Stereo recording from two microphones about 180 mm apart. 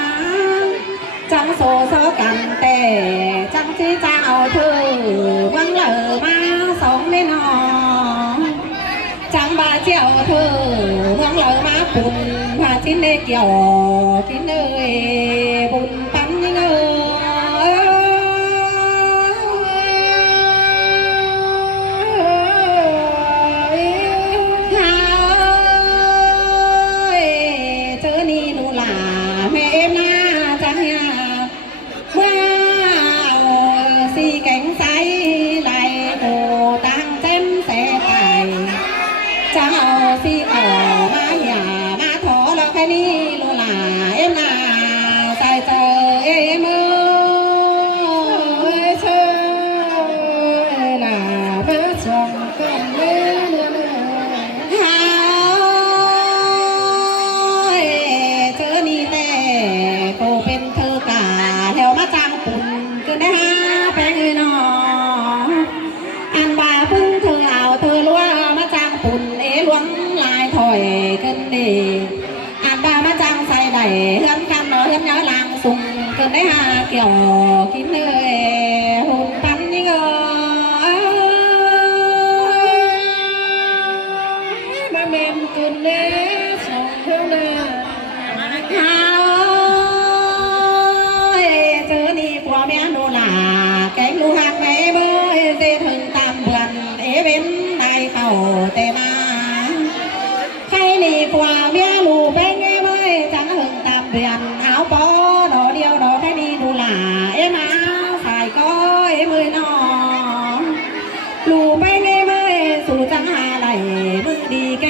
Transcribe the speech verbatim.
จังโซโซกันแต่จังจีเจ้าเธอเมืองเหล่ามาสองในนอจังบาเจียวเธอเมืองเหล่ามาปุ่นพาชิ้นเล็กเกี่ยวกินเลยบุญปันยังเอได้หาเกี่ยวกินเลยหุ่นปันนี่ก็มาเมมกินเนื้อสองเท่านั้นหาเจอนี่พ่อแม่โนลาแกงลูกหักแม่เบ้ยเจถึงตามเบือนเอเว้นได้เข่าเตมาใครนี่พ่อแม่ลูกเป็นไงเบ้ยจังถึงตามเบือนเอาปอดอเดียวดอแค่นี้ดูหล่าเอ็มอาใส่ก้อยมือนอลูไปไงเบ้ยสู่จังหาไหลมึงดีแก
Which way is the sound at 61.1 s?
50° right (ahead or behind).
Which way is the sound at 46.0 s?
55° right (ahead or behind).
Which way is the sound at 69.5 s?
50° right (ahead or behind).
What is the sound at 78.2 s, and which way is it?
Carnatic music, 50° right (ahead or behind).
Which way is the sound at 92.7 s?
45° right (ahead or behind).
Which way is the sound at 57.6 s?
50° right (ahead or behind).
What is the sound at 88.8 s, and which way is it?
Singing, 45° right (ahead or behind).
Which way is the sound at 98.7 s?
50° right (ahead or behind).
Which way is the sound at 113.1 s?
45° right (ahead or behind).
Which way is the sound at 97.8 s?
50° right (ahead or behind).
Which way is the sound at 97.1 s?
50° right (ahead or behind).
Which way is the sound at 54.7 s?
50° right (ahead or behind).